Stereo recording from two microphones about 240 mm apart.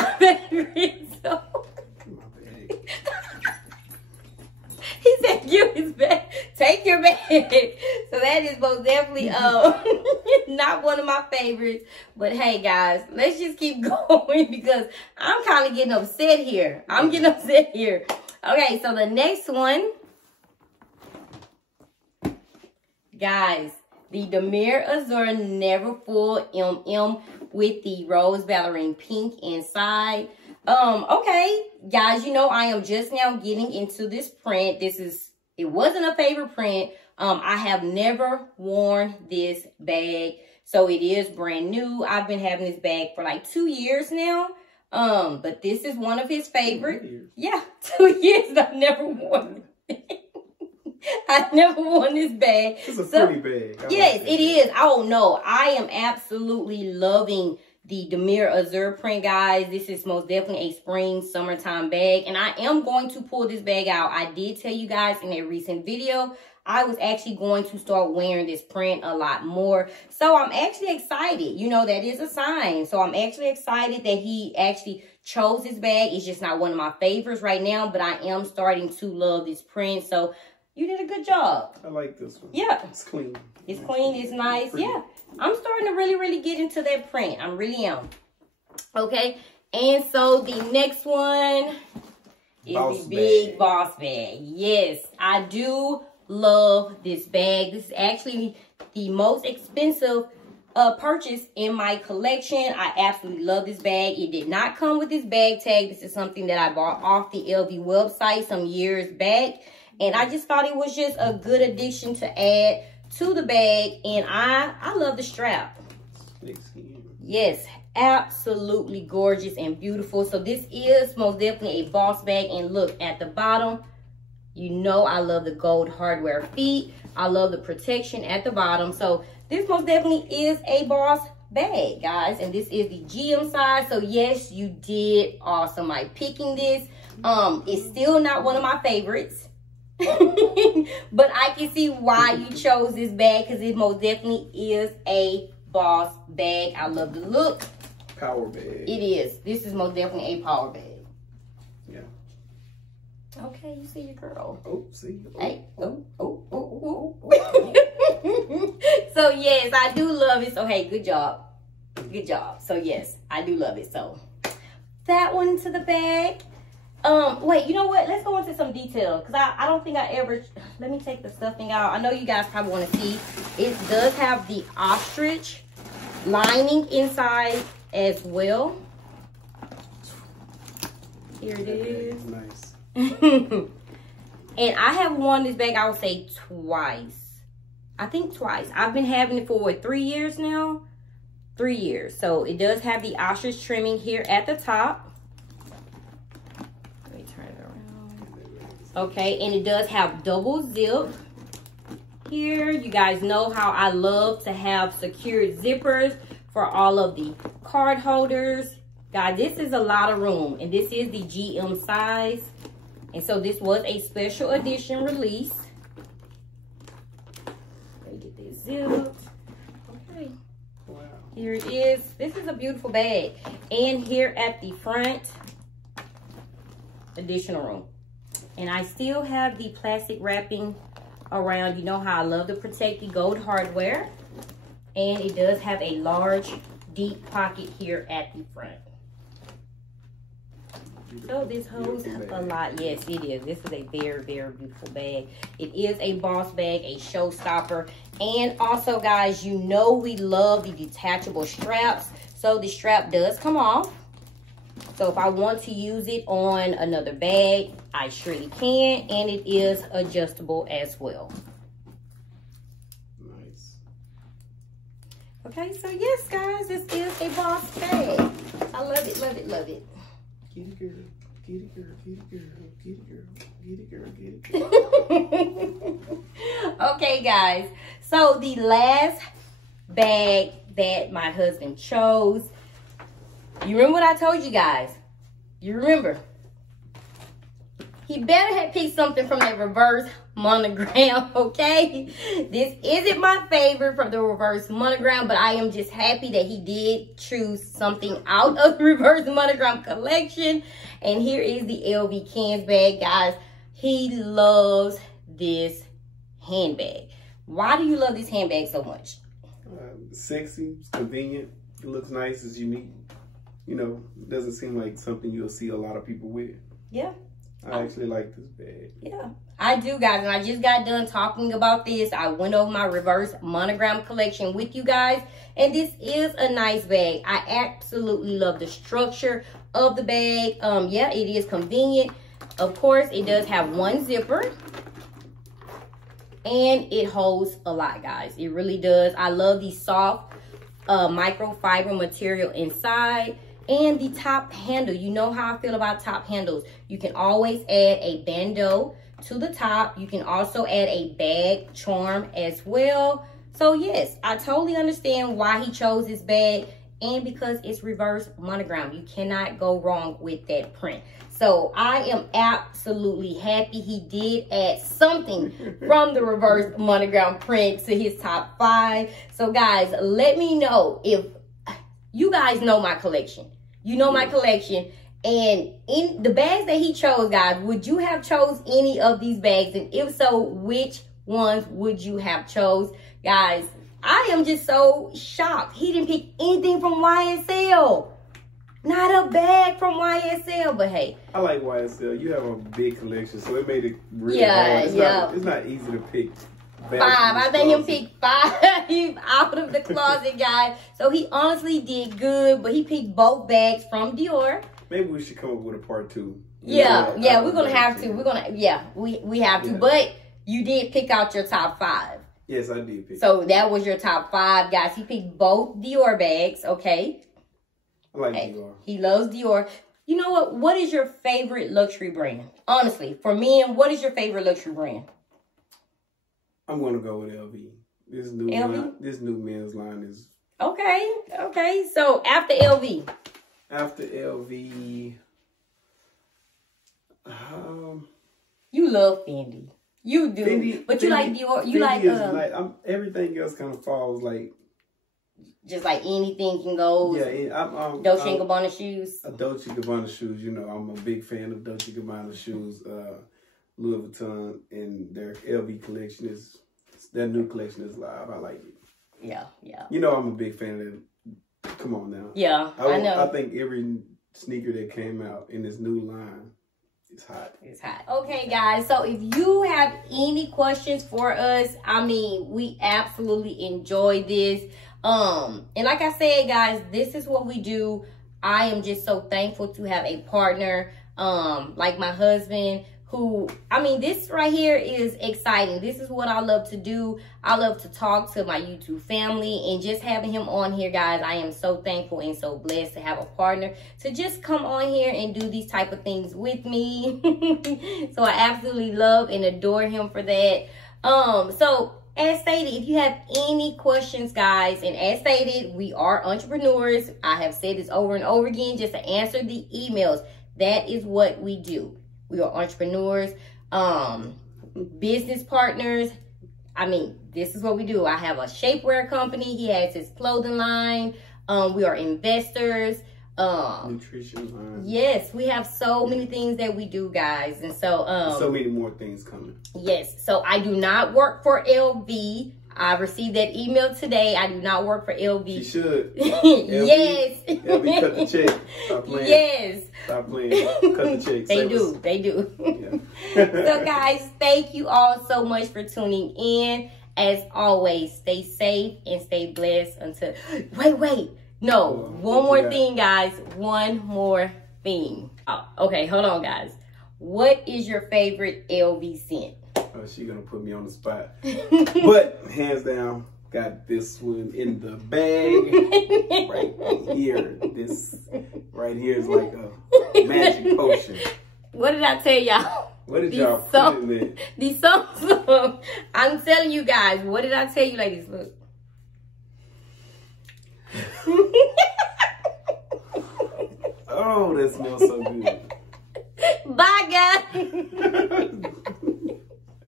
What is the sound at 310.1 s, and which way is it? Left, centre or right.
Speech, centre.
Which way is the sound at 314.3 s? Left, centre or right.
Centre.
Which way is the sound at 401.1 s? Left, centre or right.
Centre.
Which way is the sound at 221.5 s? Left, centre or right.
Centre.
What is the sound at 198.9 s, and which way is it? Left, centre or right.
A woman's voice, centre.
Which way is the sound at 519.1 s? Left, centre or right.
Centre.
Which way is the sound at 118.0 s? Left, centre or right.
Centre.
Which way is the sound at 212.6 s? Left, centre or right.
Centre.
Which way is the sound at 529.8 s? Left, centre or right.
Centre.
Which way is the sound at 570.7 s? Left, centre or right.
Centre.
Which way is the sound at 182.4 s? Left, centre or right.
Centre.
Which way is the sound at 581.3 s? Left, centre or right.
Centre.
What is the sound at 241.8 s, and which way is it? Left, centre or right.
Speech, centre.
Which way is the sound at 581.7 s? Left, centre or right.
Centre.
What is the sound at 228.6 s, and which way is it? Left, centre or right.
Speech, centre.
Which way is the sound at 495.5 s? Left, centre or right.
Centre.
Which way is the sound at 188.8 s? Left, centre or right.
Centre.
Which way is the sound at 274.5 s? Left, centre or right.
Centre.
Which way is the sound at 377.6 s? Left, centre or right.
Centre.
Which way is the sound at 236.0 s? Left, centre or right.
Centre.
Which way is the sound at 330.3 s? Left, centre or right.
Centre.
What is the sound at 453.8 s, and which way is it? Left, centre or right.
Speech, centre.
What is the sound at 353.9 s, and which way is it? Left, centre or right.
A woman's voice, centre.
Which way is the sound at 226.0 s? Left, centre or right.
Centre.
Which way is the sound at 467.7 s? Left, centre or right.
Centre.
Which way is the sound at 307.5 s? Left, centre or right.
Centre.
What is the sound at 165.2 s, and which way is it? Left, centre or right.
A woman's voice, centre.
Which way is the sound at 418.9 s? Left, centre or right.
Centre.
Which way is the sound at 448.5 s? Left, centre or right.
Centre.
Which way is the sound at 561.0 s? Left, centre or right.
Centre.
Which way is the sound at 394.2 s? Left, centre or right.
Centre.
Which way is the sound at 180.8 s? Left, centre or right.
Centre.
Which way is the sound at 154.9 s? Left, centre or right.
Centre.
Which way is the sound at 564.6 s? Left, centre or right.
Centre.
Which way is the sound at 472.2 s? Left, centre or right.
Centre.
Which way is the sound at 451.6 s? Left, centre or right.
Centre.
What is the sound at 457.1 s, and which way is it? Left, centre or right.
Speech, centre.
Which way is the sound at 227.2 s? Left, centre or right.
Centre.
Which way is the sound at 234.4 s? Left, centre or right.
Centre.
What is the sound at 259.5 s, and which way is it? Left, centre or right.
A woman's voice, centre.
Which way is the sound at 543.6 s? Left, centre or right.
Centre.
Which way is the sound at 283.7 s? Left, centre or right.
Centre.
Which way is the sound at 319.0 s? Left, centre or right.
Centre.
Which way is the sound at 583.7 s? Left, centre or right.
Centre.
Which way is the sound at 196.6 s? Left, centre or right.
Centre.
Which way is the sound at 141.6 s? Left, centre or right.
Centre.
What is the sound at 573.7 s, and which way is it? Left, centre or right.
A woman's voice, centre.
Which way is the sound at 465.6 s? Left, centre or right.
Centre.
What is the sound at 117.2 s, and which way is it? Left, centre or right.
A woman's voice, centre.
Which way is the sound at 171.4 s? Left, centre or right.
Centre.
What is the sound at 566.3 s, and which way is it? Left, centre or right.
A man's voice, centre.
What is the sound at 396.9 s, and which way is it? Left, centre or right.
A woman's voice, centre.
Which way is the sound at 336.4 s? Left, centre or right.
Centre.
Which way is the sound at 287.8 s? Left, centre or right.
Centre.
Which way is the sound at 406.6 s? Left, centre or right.
Centre.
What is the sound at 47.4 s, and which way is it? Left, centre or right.
A woman's voice, centre.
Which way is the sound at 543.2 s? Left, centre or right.
Centre.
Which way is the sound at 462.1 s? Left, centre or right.
Centre.